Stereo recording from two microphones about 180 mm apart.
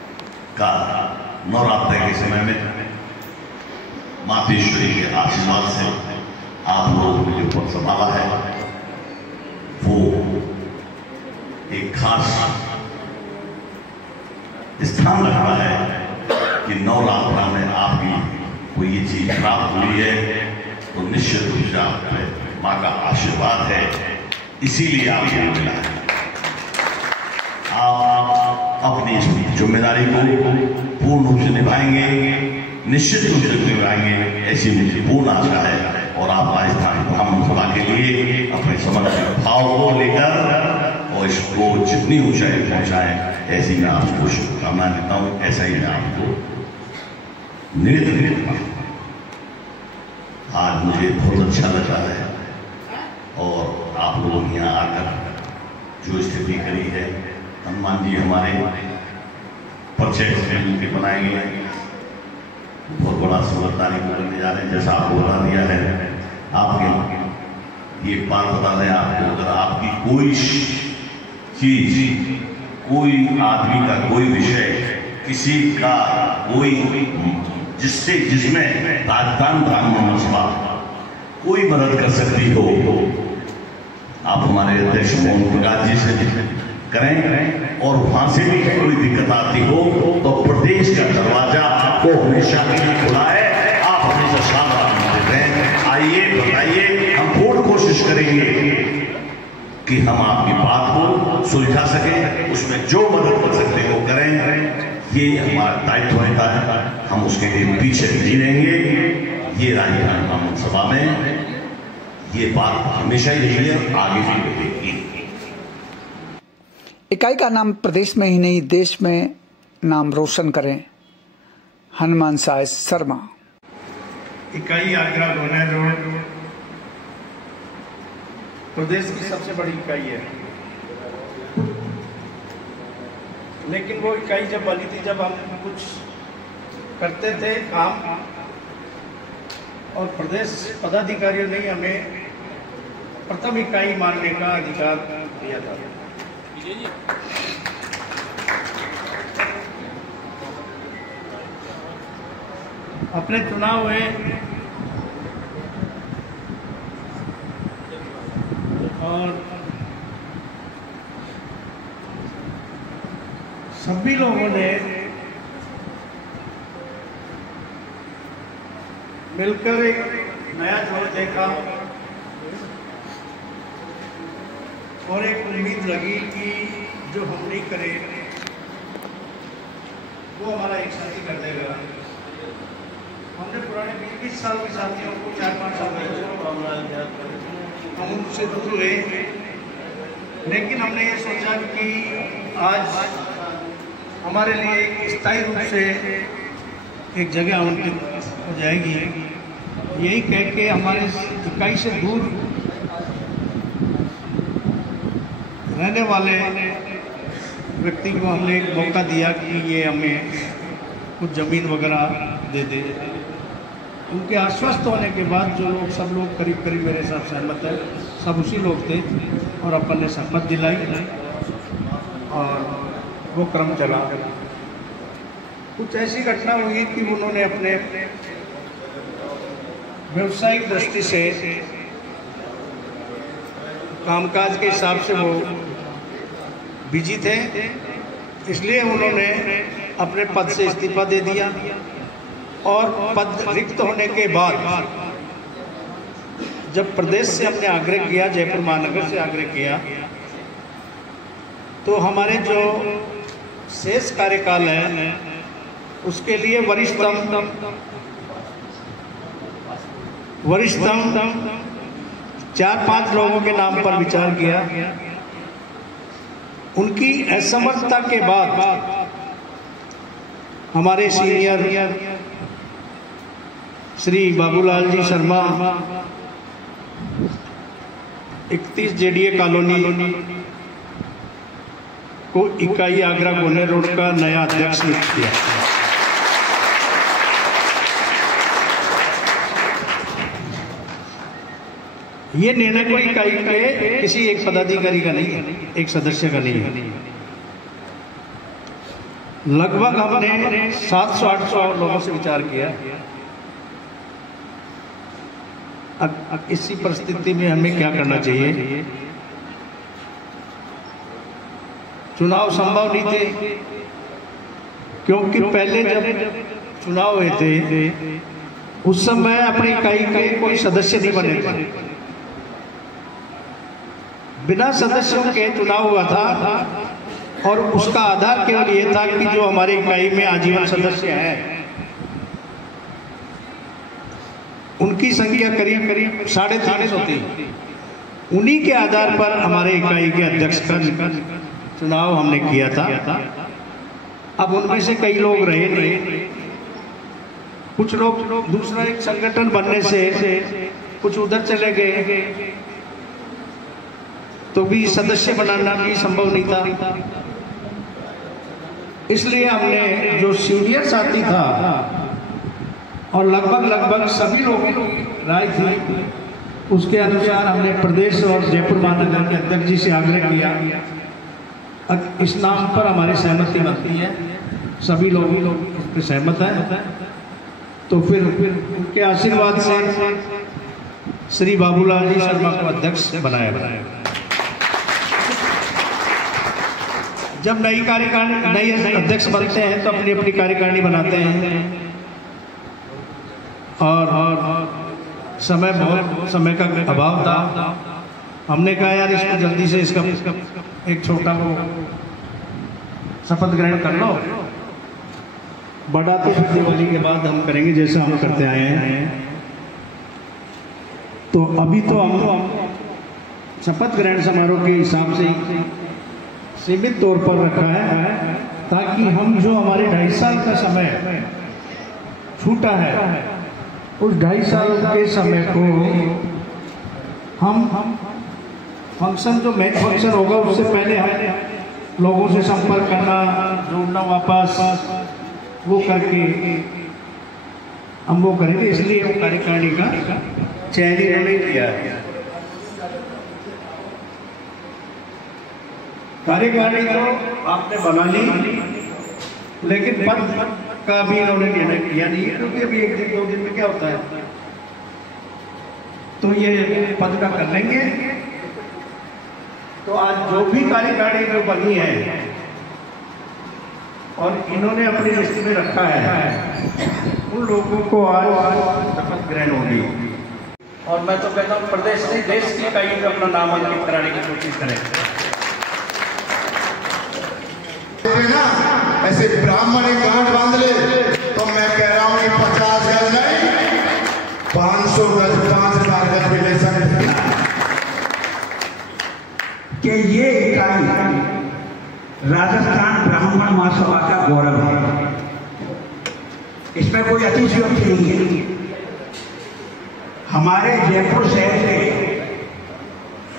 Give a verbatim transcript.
का नवरात्र के समय में मातेश्वरी के आशीर्वाद से आप लोगों ने जो पद संभाला है वो एक खास स्थान रख रहा है कि नवरात्र में आपकी कोई ये चीज प्राप्त हुई है तो निश्चित रूप से आप पे माँ का आशीर्वाद है, इसीलिए आपको मिला है। आप अपनी इस जिम्मेदारी को पूर्ण रूप से निभाएंगे, निश्चित रूप से निभाएंगे, ऐसी मुझे पूर्ण आशा है। और आप राजस्थान ब्राह्मण सभा के लिए अपने समर्पित भाव को लेकर और इसको जितनी ऊंचाई पहुंचाएं, ऐसी मैं आपको शुभकामनाएं देता हूं। ऐसा ही मैं आपको निवेदन करता हूं। आज मुझे बहुत अच्छा लगा है और आप लोगों ने यहाँ आकर जो स्थिति करी है, हनुमान जी हमारे प्रोजेक्ट के बनाए गए बहुत बड़ा समझदारी करने जा रहे हैं। जैसा आपको बता दिया है, आपके ये बात बता दें आपको, अगर आपकी कोई चीज, कोई आदमी का कोई विषय, किसी का कोई जिससे जिसमें राजस्थान ब्राह्मण सभा कोई मदद कर सकती हो, आप हमारे अध्यक्ष मोहन प्रकाश जी से करें। और वहां से भी कोई दिक्कत आती हो तो प्रदेश का दरवाजा आपको हमेशा के लिए खुला है, आप हमेशा सावधान देते हैं। आइए बताइए, हम पूर्ण कोशिश करेंगे कि हम आपकी बात को सुलझा सकें, उसमें जो मदद कर सकते हो करें। ये हमारा दायित्व होता है, हम उसके लिए पीछे नहीं रहेंगे। ये राजस्थान ब्राह्मण सभा में ये बात हमेशा ही रही है, आगे भी रहेगी। इकाई का नाम प्रदेश में ही नहीं देश में नाम रोशन करें, हनुमान साय शर्मा। इकाई आगरा लोना रोड प्रदेश की सबसे बड़ी इकाई है, लेकिन वो इकाई जब बनी थी, जब हम कुछ करते थे काम, और प्रदेश पदाधिकारियों ने हमें प्रथम इकाई मानने का अधिकार दिया था। अपने चुनाव हुए और सभी लोगों ने मिलकर एक नया जोर देखा और एक उम्मीद लगी कि जो हम नहीं करें वो हमारा एक साथी कर देगा। हमने पुराने बीस बीस साल के साथियों को चार पाँच साल हम उनसे दूर हुए, लेकिन हमने ये सोचा कि आज हमारे लिए स्थायी रूप से एक जगह आवंटित हो जाएगी। यही कह के हमारे इकाई से दूर रहने वाले व्यक्ति को हमने एक मौका दिया कि ये हमें कुछ ज़मीन वगैरह दे दे। उनके आश्वस्त होने के बाद जो लोग, सब लोग करीब करीब मेरे साथ सहमत है, सब उसी लोग थे, और अपन ने शपथ दिलाई और वो क्रम चला। कुछ ऐसी घटना हुई कि उन्होंने अपने व्यवसायिक दृष्टि से, कामकाज के हिसाब से वो बिजी थे, इसलिए उन्होंने अपने पद से इस्तीफा दे दिया। और पद रिक्त होने के बाद जब प्रदेश से हमने आग्रह किया, जयपुर महानगर से आग्रह किया, तो हमारे जो शेष कार्यकाल है उसके लिए वरिष्ठतम वरिष्ठतम चार पांच लोगों के नाम पर विचार किया। उनकी असमर्थता के बाद हमारे सीनियर श्री बाबूलाल जी शर्मा इकतीस जेडीए कॉलोनी को इकाई आगरा गोने रोड का नया अध्यक्ष नियुक्त किया। ये निर्णय कोई इकाई के किसी एक पदाधिकारी का नहीं है, एक सदस्य का नहीं है। लगभग हमने सात सौ आठ सौ लोगों से विचार किया। अब इसी परिस्थिति में हमें क्या करना चाहिए? चुनाव संभव नहीं थे, क्योंकि पहले जब चुनाव हुए थे उस समय अपनी इकाई के कोई सदस्य नहीं बने थे। बिना सदस्यों के चुनाव हुआ था और उसका आधार केवल ये था कि जो हमारी इकाई में आजीवन सदस्य हैं उनकी संख्या करीब करीब साढ़े तीन सौ थी। उन्हीं के आधार पर हमारे इकाई के अध्यक्ष का चुनाव हमने किया था। अब उनमें से कई लोग रहे नहीं, कुछ लोग दूसरा एक संगठन बनने से कुछ उधर चले गए, तो भी सदस्य बनाना भी संभव नहीं था। इसलिए हमने जो सीनियर साथी था और लगभग लगभग सभी लोगों की राय थी, उसके अनुसार हमने प्रदेश और जयपुर महानगर के अध्यक्ष जी से आग्रह किया इस नाम पर हमारी सहमति बनती है, सभी लोग इस पर सहमत हैं। तो फिर उनके आशीर्वाद से श्री बाबूलाल जी शर्मा को अध्यक्ष बनाया बनाया जब नई कार्यकारिणी नए अध्यक्ष बनते हैं तो अपनी अपनी कार्यकारिणी बनाते हैं और, और समय बहुत समय का अभाव था। हमने कहा यार इसको जल्दी से इसका, इसका एक छोटा वो शपथ ग्रहण कर लो, बड़ा तो फिर दिवाली के बाद हम करेंगे जैसे हम करते आए हैं। तो अभी तो हम शपथ ग्रहण समारोह के हिसाब से सीमित तौर पर रखा है, ताकि हम जो हमारे ढाई साल का समय छूटा है उस ढाई साल के समय को हम फंक्शन जो मेन फंक्शन होगा उससे पहले हम लोगों से संपर्क करना, जोड़ना वापस वो करके हम वो करेंगे। इसलिए वो कार्यकारिणी का चयन इन्होंने किया है। कार्यकारिणी तो आपने बना ली, लेकिन पद का भी इन्होंने निर्णय किया नहीं है, क्योंकि अभी एक दिन दो दिन में क्या होता है, तो ये पद का कर लेंगे। तो आज जो भी कार्यकारिणी जो बनी है और इन्होंने अपनी लिस्ट में रखा है, उन लोगों को आज शपथ ग्रहण होगी। और मैं तो कहता हूँ प्रदेश नहीं देश की इकाई में अपना नाम अंकित कराने की कोशिश करें। ना ऐसे ब्राह्मण एक गांठ बांध ले तो मैं कह रहा हूँ कि पचास गज नहीं, पांच सौ गज पांच हजार गज भी ले सकते कि ये इकाई राजस्थान ब्राह्मण महासभा का गौरव है। इसमें कोई अतिशयोक्ति नहीं है। हमारे जयपुर शहर के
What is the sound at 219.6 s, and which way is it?
Speech, 35° left (ahead or behind).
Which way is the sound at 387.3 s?
40° left (ahead or behind).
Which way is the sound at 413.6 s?
60° right (ahead or behind).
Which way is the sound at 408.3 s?
40° right (ahead or behind).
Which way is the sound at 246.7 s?
45° left (ahead or behind).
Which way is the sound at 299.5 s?
40° left (ahead or behind).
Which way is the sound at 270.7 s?
45° left (ahead or behind).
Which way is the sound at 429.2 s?
30° left (ahead or behind).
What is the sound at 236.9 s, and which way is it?
Speech, 45° left (ahead or behind).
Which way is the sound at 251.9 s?
45° left (ahead or behind).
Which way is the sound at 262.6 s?
40° left (ahead or behind).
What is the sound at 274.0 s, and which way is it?
A man's voice, 40° left (ahead or behind).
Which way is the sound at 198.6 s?
45° left (ahead or behind).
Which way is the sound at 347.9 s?
40° left (ahead or behind).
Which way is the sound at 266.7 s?
45° left (ahead or behind).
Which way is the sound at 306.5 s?
40° left (ahead or behind).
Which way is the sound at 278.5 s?
40° left (ahead or behind).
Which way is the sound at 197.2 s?
60° left (ahead or behind).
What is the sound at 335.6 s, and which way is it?
A man's voice, 40° left (ahead or behind).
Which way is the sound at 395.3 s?
40° left (ahead or behind).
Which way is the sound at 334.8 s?
40° left (ahead or behind).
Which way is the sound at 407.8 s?
60° right (ahead or behind).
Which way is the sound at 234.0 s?
45° left (ahead or behind).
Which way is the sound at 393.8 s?
40° left (ahead or behind).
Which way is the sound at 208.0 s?
45° left (ahead or behind).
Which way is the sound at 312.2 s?
40° left (ahead or behind).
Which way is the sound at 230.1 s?
35° left (ahead or behind).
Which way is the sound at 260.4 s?
40° left (ahead or behind).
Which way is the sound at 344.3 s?
35° left (ahead or behind).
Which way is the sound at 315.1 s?
40° left (ahead or behind).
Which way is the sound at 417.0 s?
55° right (ahead or behind).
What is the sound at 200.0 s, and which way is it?
A man's voice, 40° left (ahead or behind).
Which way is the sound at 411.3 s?
50° right (ahead or behind).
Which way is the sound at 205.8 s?
45° left (ahead or behind).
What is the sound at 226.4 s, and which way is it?
A man's voice, 50° right (ahead or behind).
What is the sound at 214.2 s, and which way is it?
A man's voice, 35° left (ahead or behind).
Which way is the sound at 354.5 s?
40° left (ahead or behind).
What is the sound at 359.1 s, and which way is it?
A man's voice, 35° left (ahead or behind).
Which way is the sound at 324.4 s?
40° left (ahead or behind).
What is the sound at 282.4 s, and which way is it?
A man's voice, 40° left (ahead or behind).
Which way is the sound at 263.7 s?
45° left (ahead or behind).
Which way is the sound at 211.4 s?
45° left (ahead or behind).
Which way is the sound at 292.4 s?
40° left (ahead or behind).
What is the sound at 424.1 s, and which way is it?
A man's voice, 30° right (ahead or behind).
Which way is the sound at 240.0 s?
45° left (ahead or behind).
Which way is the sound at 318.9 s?
40° left (ahead or behind).